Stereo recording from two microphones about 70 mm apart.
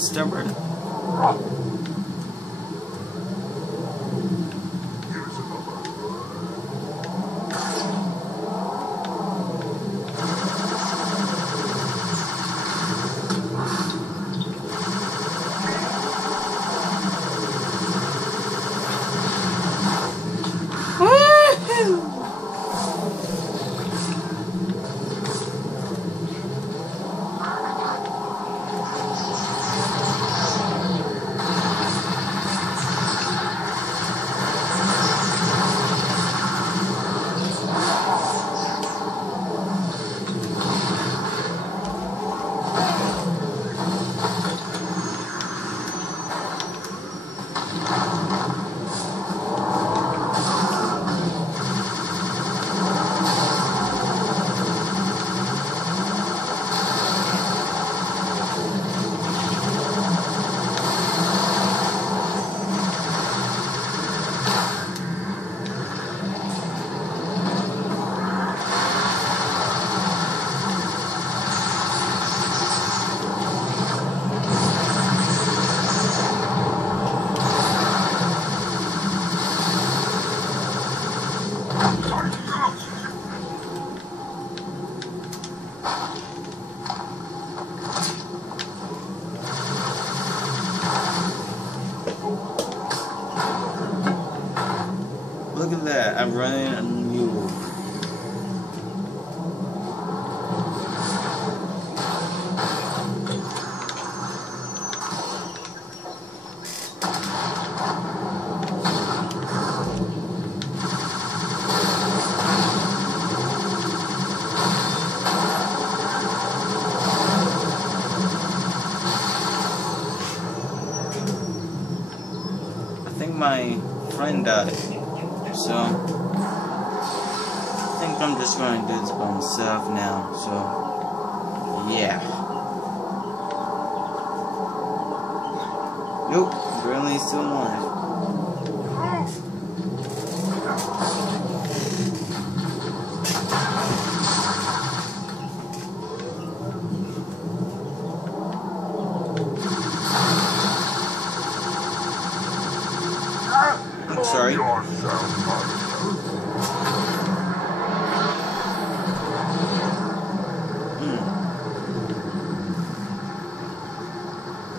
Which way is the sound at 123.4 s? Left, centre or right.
Left.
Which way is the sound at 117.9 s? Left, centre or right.
Centre.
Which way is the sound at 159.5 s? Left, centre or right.
Left.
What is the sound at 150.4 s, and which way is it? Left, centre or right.
Vehicle, centre.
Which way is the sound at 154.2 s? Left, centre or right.
Left.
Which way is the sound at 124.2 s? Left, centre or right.
Centre.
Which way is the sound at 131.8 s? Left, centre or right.
Left.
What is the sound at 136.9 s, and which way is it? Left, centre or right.
Speech, left.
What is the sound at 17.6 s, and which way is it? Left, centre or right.
Vehicle, left.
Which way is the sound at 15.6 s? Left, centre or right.
Left.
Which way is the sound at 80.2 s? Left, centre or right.
Left.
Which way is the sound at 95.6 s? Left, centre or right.
Left.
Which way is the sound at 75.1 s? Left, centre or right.
Right.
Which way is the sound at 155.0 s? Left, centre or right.
Centre.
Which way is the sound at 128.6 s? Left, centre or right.
Left.